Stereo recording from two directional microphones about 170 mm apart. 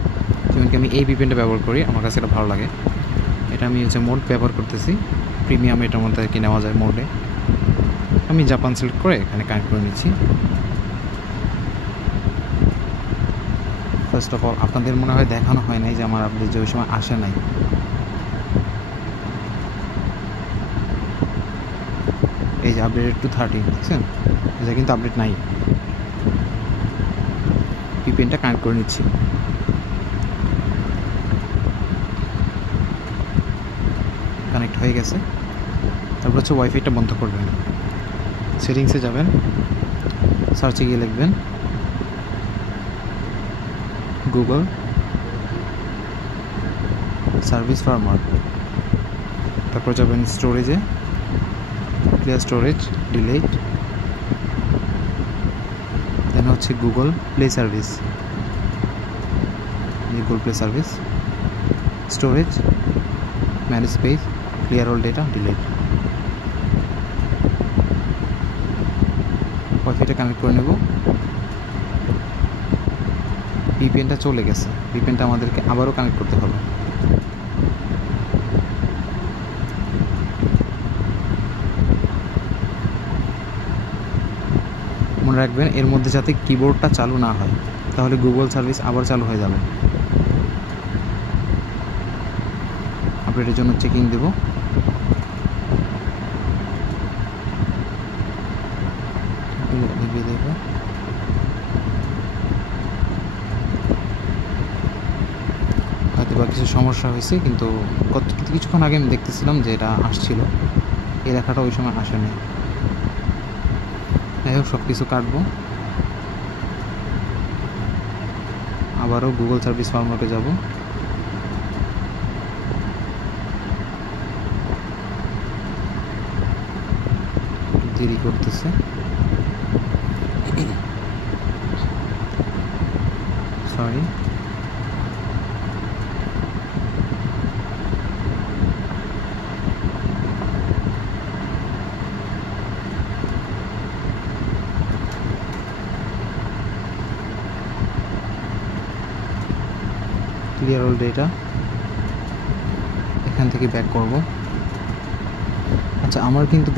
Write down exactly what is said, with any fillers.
যেমনকি আমি এই ভিপিএনটা ব্যবহার করি, আমার কাছে এটা ভালো লাগে। এটা আমি হচ্ছে মোড ব্যবহার করতেছি, প্রিমিয়াম এটার মধ্যে কি নেওয়া যায় মোডে। আমি জাপান সিলেক্ট করে এখানে কানেক্ট করে নিচ্ছি। ফার্স্ট অফ অল আপনাদের মনে হয় দেখানো হয় নাই যে আমার আপডেট যে ওই সময় আসে নাই। এই যে আপডেট টু থার্টিন দেখছেন, এটা কিন্তু আপডেট নাই। ভিপিএনটা কানেক্ট করে নিচ্ছি। কানেক্ট হয়ে গেছে। তারপর হচ্ছে ওয়াইফাইটা বন্ধ করবেন, সেটিংসে যাবেন, সার্চে গিয়ে লিখবেন গুগল সার্ভিস ফার্মার, তারপর যাবেন স্টোরেজে, ক্লিয়ার স্টোরেজ, ডিলিট, দেন হচ্ছে Google play service, Google play service, storage, manage page, clear all data, delete. ওয়াইফাইটা connect করে নেব। ভিপিএনটা চলে গেছে, ভিপিএনটা আমাদেরকে আবারও কানেক্ট করতে হবে। মনে রাখবেন এর মধ্যে যাতে কিবোর্ডটা চালু না হয়, তাহলে গুগল সার্ভিস আবার চালু হয়ে যাবে। আপডেটের জন্য চেকিং দেব। হয়তো বা কিছু সমস্যা হয়েছে, কিন্তু কত কিছুক্ষণ আগে আমি দেখতেছিলাম যে এটা আসছিল, এই লেখাটা ওই সময় আসেনি। যাই হোক, সব কিছু কাটবো। আবারও গুগল সার্ভিস ফার্মারে যাব। দেরি করতেছে। সরি, ক্লিয়ার অল ডেটা, এখান থেকে ব্যাক করব। আচ্ছা, আমার কিন্তু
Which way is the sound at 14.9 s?
20° left (ahead or behind).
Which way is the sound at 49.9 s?
15° left (ahead or behind).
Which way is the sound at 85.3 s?
15° left (ahead or behind).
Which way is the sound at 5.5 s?
10° left (ahead or behind).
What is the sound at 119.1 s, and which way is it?
Speech, 45° left (ahead or behind).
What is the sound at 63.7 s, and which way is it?
Speech, 20° left (ahead or behind).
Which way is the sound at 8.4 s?
5° left (ahead or behind).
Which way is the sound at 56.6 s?
15° left (ahead or behind).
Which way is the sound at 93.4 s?
15° left (ahead or behind).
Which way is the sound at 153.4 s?
20° left (ahead or behind).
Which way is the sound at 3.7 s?
10° left (ahead or behind).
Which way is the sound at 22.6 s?
15° left (ahead or behind).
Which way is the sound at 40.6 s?
20° left (ahead or behind).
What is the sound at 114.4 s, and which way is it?
Speech, 25° left (ahead or behind).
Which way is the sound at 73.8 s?
20° left (ahead or behind).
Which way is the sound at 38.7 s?
Centre (ahead or behind).